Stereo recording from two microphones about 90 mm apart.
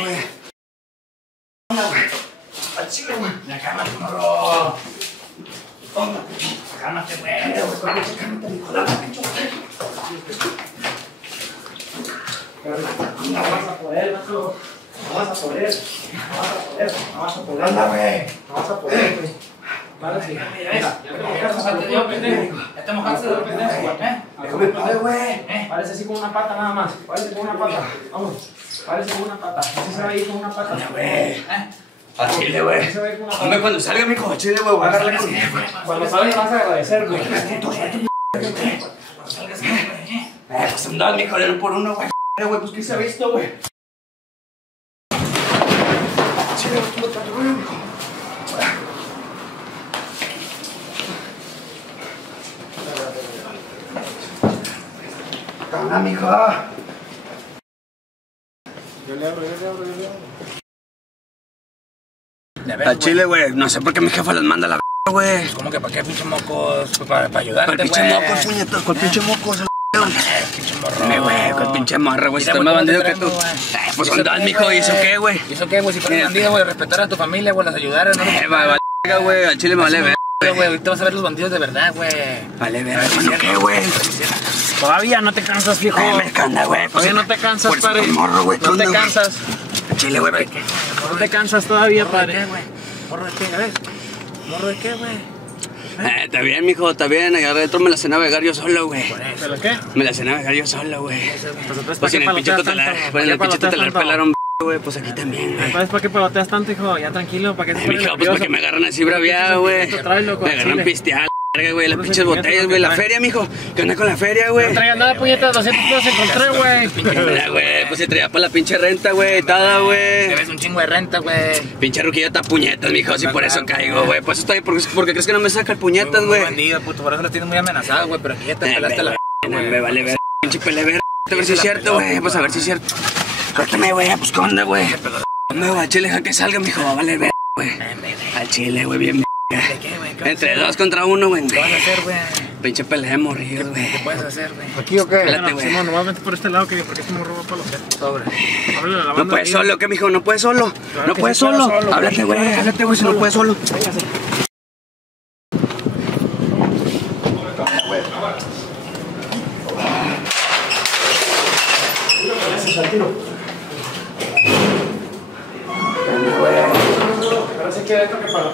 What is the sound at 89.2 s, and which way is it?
Speech, 15° right (ahead or behind).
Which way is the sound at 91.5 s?
20° right (ahead or behind).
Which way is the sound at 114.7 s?
20° right (ahead or behind).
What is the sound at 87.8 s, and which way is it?
Speech, 5° right (ahead or behind).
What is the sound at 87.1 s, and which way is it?
Speech, 20° right (ahead or behind).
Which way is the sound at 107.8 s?
Centre (ahead or behind).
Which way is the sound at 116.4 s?
25° right (ahead or behind).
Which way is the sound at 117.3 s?
5° left (ahead or behind).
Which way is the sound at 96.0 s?
Centre (ahead or behind).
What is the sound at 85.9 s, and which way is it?
Speech, 5° left (ahead or behind).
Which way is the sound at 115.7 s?
Centre (ahead or behind).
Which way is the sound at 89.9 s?
Centre (ahead or behind).